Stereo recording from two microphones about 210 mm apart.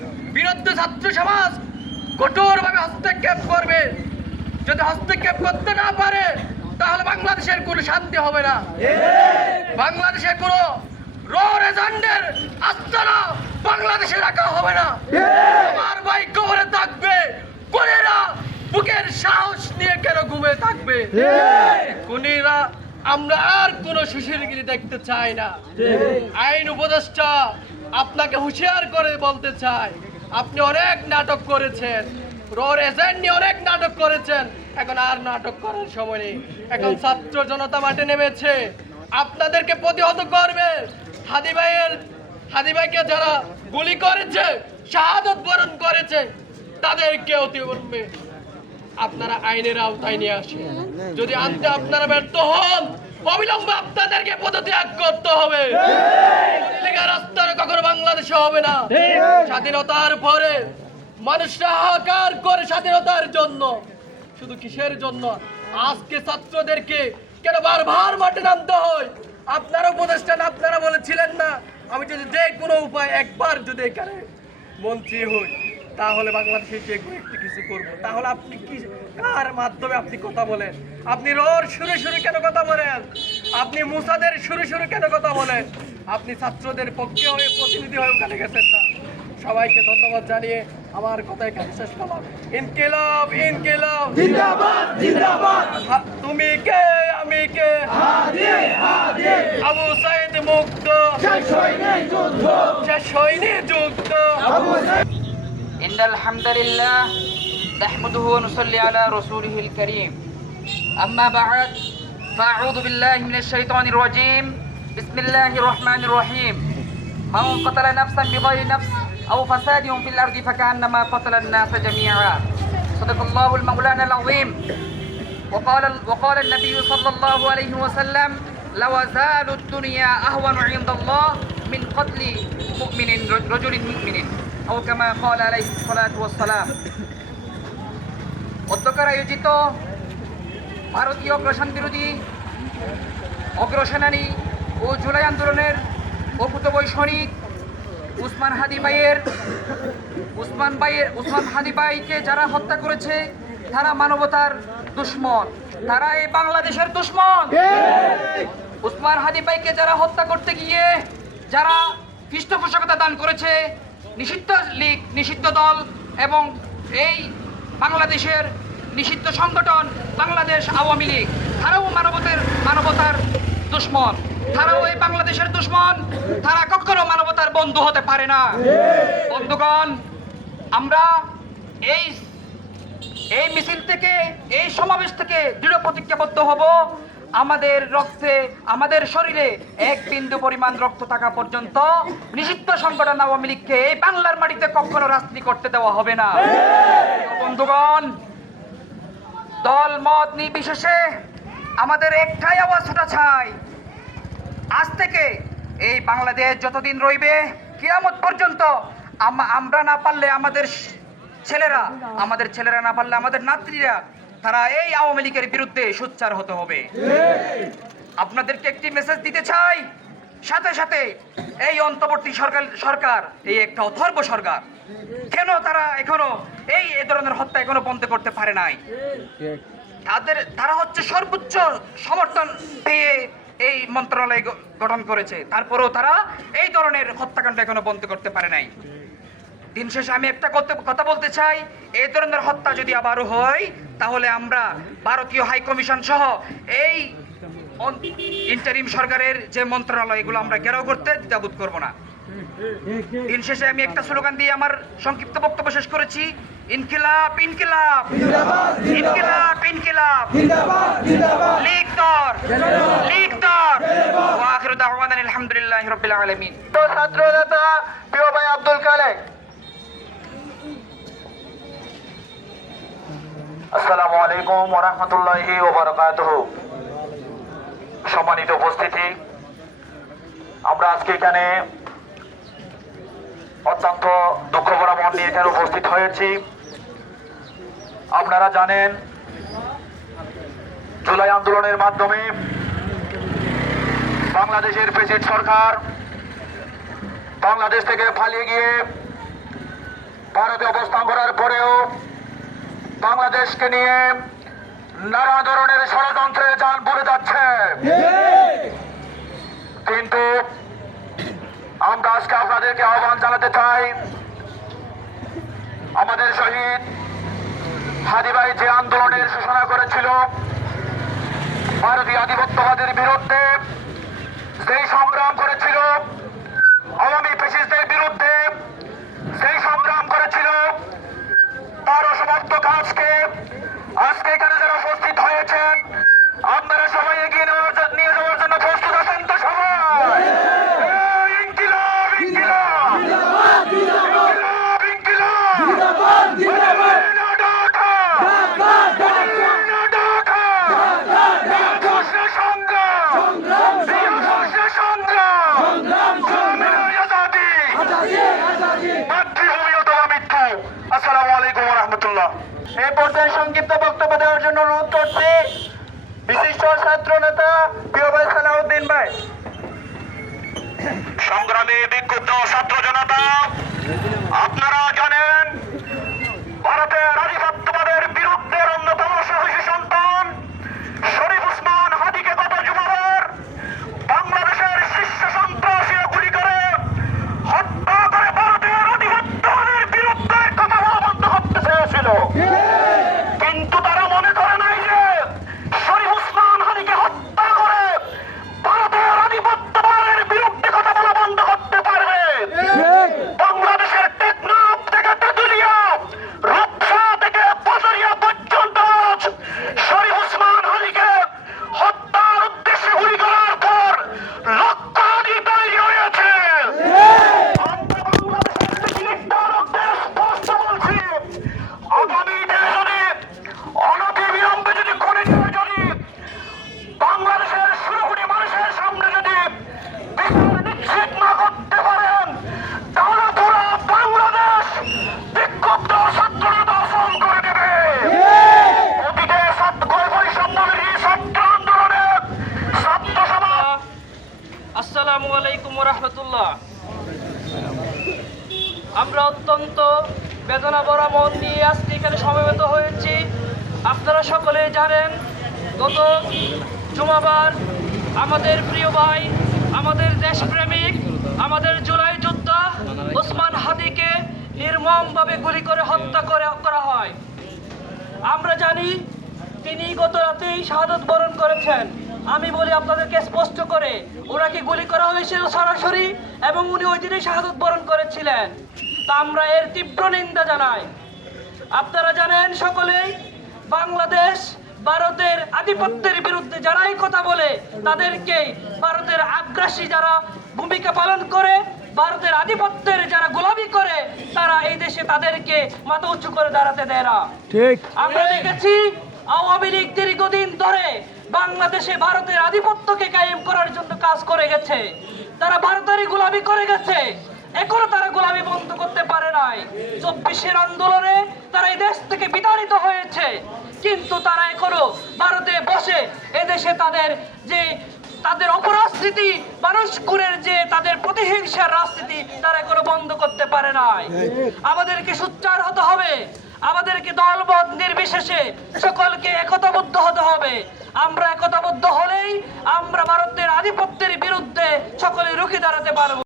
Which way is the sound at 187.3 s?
5° right (ahead or behind).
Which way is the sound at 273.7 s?
15° right (ahead or behind).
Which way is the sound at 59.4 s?
5° right (ahead or behind).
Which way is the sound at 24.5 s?
5° right (ahead or behind).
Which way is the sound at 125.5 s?
15° right (ahead or behind).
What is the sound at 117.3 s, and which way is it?
Speech, 15° right (ahead or behind).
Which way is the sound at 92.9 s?
5° right (ahead or behind).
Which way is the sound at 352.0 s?
5° right (ahead or behind).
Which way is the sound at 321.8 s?
5° right (ahead or behind).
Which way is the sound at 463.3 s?
30° right (ahead or behind).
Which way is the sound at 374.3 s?
Centre (ahead or behind).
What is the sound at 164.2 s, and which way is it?
A man's voice, 5° right (ahead or behind).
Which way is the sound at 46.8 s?
5° right (ahead or behind).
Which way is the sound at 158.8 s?
5° right (ahead or behind).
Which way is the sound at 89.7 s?
30° right (ahead or behind).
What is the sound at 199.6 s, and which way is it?
A man's voice, centre (ahead or behind).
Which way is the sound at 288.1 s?
10° right (ahead or behind).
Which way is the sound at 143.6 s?
10° right (ahead or behind).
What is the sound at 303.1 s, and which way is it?
A man's voice, centre (ahead or behind).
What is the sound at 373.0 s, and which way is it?
Vehicle, 5° right (ahead or behind).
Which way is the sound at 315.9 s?
5° right (ahead or behind).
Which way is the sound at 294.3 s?
5° right (ahead or behind).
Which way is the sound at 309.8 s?
5° right (ahead or behind).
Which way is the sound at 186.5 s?
5° right (ahead or behind).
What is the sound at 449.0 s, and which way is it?
Speech, 5° right (ahead or behind).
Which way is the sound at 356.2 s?
10° right (ahead or behind).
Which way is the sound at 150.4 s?
5° right (ahead or behind).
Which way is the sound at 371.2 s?
5° right (ahead or behind).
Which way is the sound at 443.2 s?
15° right (ahead or behind).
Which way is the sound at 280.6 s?
10° right (ahead or behind).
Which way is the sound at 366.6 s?
20° right (ahead or behind).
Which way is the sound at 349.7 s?
10° right (ahead or behind).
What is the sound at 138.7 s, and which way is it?
Speech, 10° right (ahead or behind).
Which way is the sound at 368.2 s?
Centre (ahead or behind).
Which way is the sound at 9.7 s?
5° right (ahead or behind).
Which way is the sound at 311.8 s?
5° right (ahead or behind).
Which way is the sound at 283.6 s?
10° right (ahead or behind).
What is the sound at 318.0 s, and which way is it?
A man's voice, 5° right (ahead or behind).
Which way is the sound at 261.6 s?
Centre (ahead or behind).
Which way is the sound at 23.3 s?
5° right (ahead or behind).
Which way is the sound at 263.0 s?
5° right (ahead or behind).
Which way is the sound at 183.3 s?
10° right (ahead or behind).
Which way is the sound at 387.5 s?
5° right (ahead or behind).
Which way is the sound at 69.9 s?
Centre (ahead or behind).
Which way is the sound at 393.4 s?
15° right (ahead or behind).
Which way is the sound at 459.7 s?
10° right (ahead or behind).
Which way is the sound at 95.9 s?
5° right (ahead or behind).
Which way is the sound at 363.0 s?
20° right (ahead or behind).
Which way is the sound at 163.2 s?
5° right (ahead or behind).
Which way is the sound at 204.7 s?
5° right (ahead or behind).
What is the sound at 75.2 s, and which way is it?
A man's voice, 5° left (ahead or behind).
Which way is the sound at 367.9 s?
15° right (ahead or behind).